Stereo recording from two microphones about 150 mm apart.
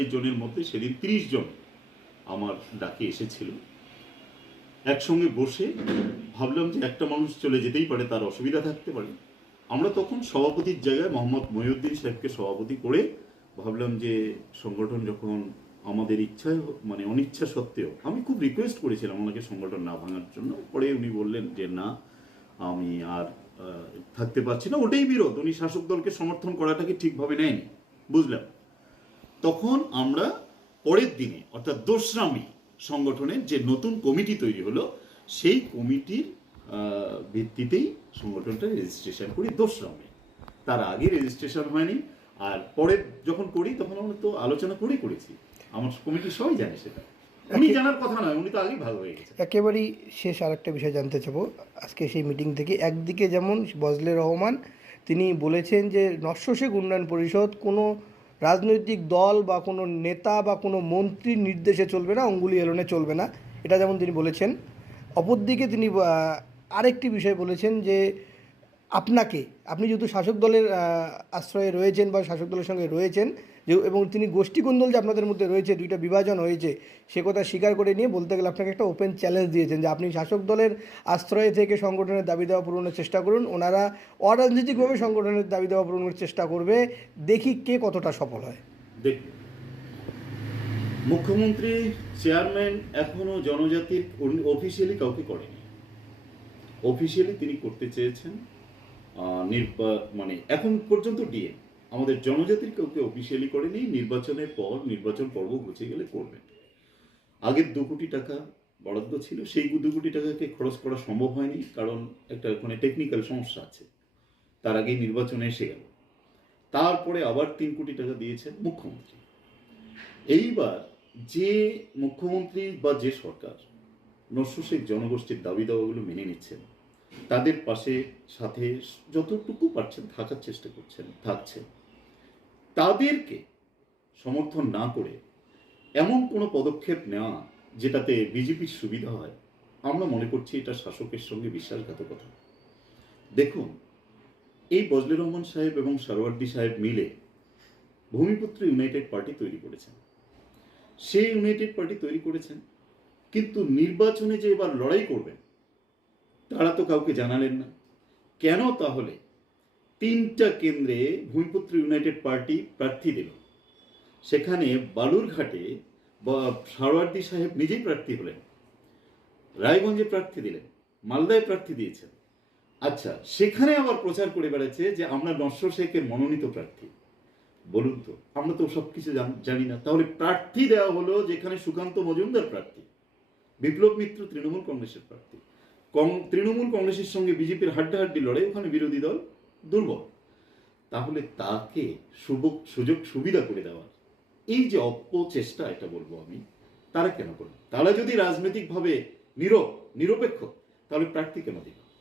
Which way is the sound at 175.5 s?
40° left (ahead or behind).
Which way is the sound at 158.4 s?
35° left (ahead or behind).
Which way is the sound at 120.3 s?
35° left (ahead or behind).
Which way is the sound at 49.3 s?
10° left (ahead or behind).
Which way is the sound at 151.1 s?
35° left (ahead or behind).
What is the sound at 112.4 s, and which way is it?
Speech, 35° left (ahead or behind).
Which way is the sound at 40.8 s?
45° left (ahead or behind).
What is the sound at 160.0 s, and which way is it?
Speech, 35° left (ahead or behind).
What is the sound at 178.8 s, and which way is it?
Speech, 25° left (ahead or behind).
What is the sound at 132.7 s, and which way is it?
Speech, 35° left (ahead or behind).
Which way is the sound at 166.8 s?
35° left (ahead or behind).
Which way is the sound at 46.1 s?
10° left (ahead or behind).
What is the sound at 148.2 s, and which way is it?
Speech, 35° left (ahead or behind).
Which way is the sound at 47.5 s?
10° left (ahead or behind).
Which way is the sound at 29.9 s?
5° left (ahead or behind).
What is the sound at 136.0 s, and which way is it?
Speech, 35° left (ahead or behind).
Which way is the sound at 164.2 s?
35° left (ahead or behind).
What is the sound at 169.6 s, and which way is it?
Speech, 35° left (ahead or behind).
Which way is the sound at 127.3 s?
35° left (ahead or behind).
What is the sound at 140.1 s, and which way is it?
Speech, 40° left (ahead or behind).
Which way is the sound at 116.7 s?
35° left (ahead or behind).